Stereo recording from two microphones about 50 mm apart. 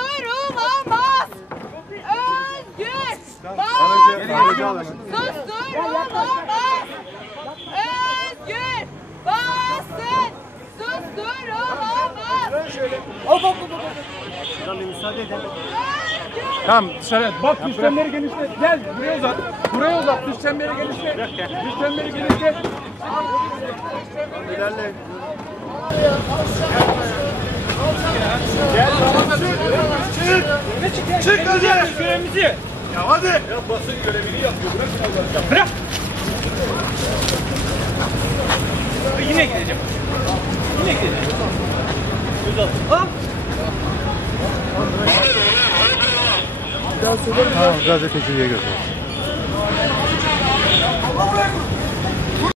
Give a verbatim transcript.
Durulamaz. Özgür. Basın. Susturulamaz. Özgür. Basın. Susturulamaz. Hop hop hop. Şuradan bir müsaade edin. Tamam dışarı. Bak düz çemberi genişle. Gel buraya uzat. Buraya uzat. Düz çemberi genişle. Düz çemberi genişle. İlerle. Gel. Çık. Çık hadi. Görevimizi. Ya hadi. Ya basın görevini yapıyor. Bırak Allah'ını. Ya bırak. Yine gideceğim. Yine gideceğim. Göz al. Ha? Tamam gazeteciye götür.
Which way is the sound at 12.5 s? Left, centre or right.
Right.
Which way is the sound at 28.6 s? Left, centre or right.
Left.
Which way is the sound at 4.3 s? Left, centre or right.
Left.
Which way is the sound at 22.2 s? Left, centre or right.
Centre.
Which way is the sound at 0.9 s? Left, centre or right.
Centre.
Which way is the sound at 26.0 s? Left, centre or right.
Left.